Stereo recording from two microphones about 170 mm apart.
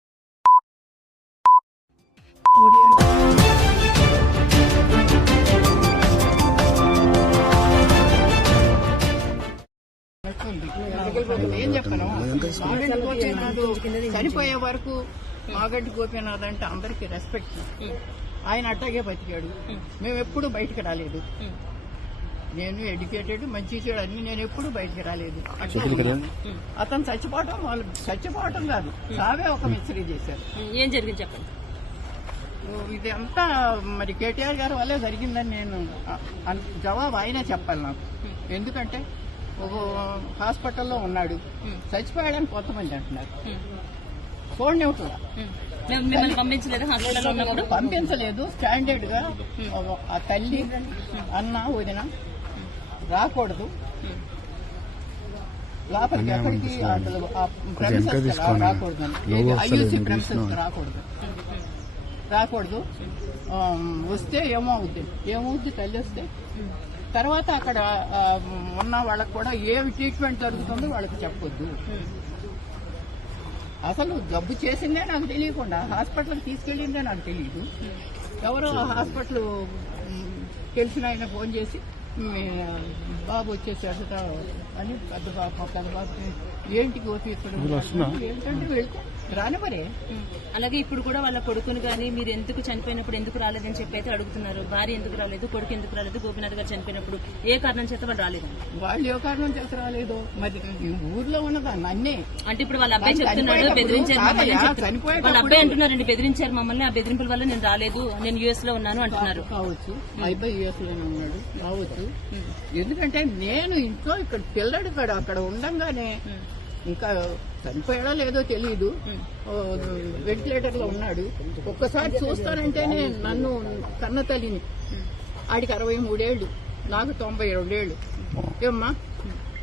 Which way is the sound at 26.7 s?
10° left (ahead or behind).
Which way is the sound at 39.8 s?
20° left (ahead or behind).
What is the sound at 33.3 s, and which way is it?
A man's voice, 15° left (ahead or behind).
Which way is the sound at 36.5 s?
15° left (ahead or behind).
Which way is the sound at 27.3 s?
40° left (ahead or behind).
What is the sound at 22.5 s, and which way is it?
Speech, 50° left (ahead or behind).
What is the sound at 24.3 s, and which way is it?
Speech, 50° left (ahead or behind).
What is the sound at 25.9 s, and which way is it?
Speech, 25° right (ahead or behind).